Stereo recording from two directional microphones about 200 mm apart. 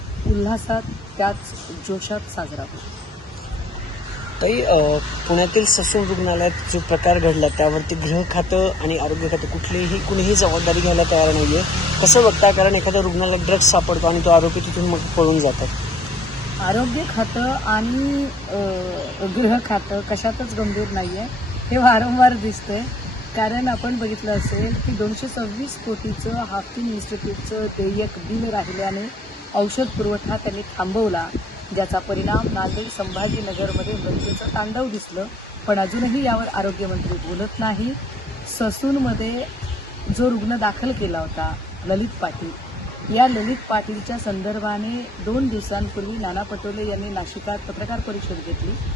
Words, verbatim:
उल्हासात त्याच जोशात साजरा होतो. ताई, पुण्यातील ससून रुग्णालयात जो प्रकार घडला त्यावरती गृह खातं आणि आरोग्य खातं कुठलीही कुणीही जबाबदारी घ्यायला तयार नाही आहे. कसं बघता? कारण एखाद्या रुग्णालयात ड्रग्ज सापडतो आणि तो आरोपी तिथून मग पळून जातात. आरोग्य खातं आणि गृह खातं कशातच गंभीर नाही आहे हे वारंवार दिसतंय. कारण आपण बघितलं असेल की दोनशे सव्वीस कोटीचं हाफकिन इन्स्टिट्यूटचं देयक बिल राहिल्याने औषध पुरवठा त्यांनी थांबवला, ज्याचा परिणाम नांदेड संभाजीनगरमध्ये मृत्यूचं तांडव दिसलं. पण अजूनही यावर आरोग्यमंत्री बोलत नाही. ससूनमध्ये जो रुग्ण दाखल केला होता ललित पाटील, या ललित पाटीलच्या संदर्भाने दोन दिवसांपूर्वी नाना पटोले यांनी नाशिकात पत्रकार परिषद घेतली.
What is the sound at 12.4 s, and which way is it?
Speech, 35° left (ahead or behind).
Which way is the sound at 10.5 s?
25° left (ahead or behind).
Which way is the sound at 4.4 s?
45° left (ahead or behind).